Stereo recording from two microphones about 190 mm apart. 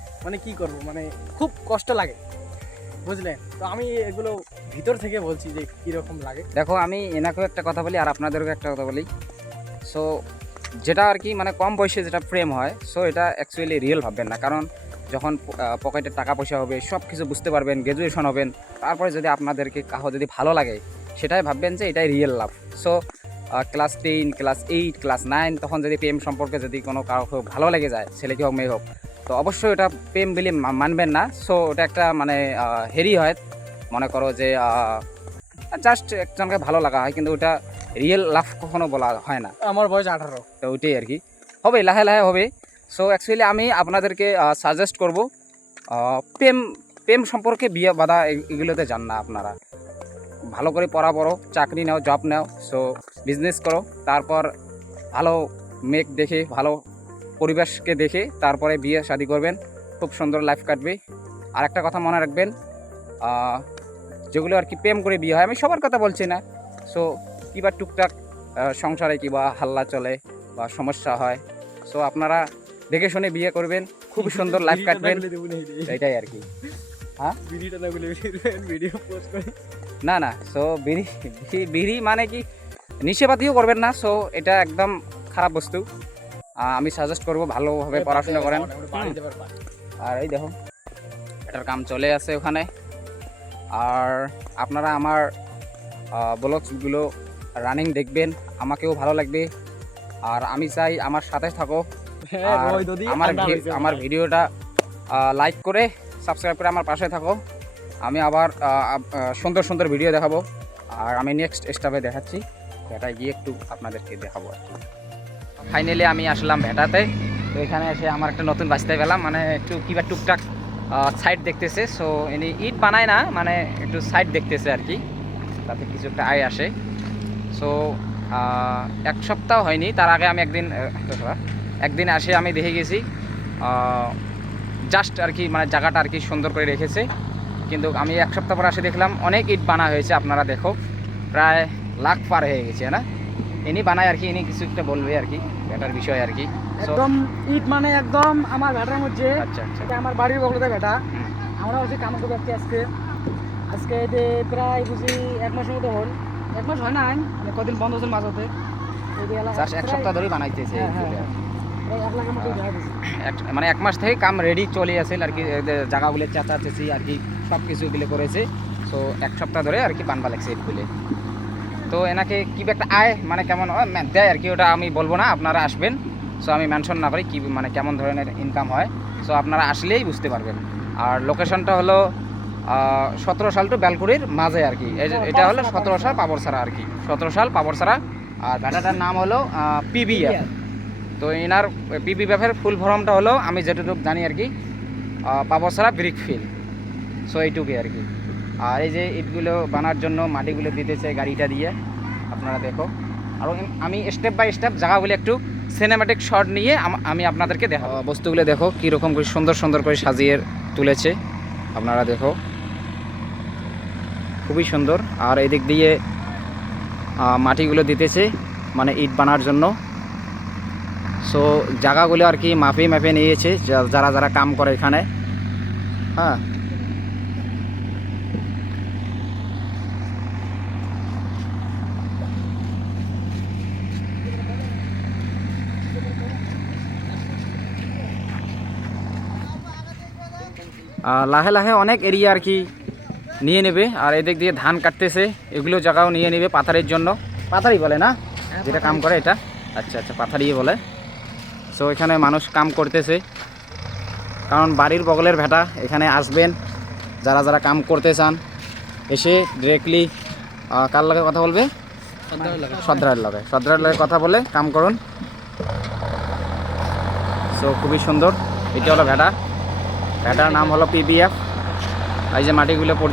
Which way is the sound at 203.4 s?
5° left (ahead or behind).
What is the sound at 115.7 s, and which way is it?
Speech, centre (ahead or behind).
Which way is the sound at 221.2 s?
5° left (ahead or behind).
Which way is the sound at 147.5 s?
20° right (ahead or behind).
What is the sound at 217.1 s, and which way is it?
Speech, 5° left (ahead or behind).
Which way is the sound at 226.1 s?
20° left (ahead or behind).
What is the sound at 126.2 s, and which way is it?
Speech, centre (ahead or behind).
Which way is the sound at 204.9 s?
5° left (ahead or behind).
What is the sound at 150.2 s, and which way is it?
Speech, 10° right (ahead or behind).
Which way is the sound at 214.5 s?
5° left (ahead or behind).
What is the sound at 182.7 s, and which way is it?
Speech, 5° right (ahead or behind).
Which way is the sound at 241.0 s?
10° left (ahead or behind).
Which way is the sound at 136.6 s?
5° right (ahead or behind).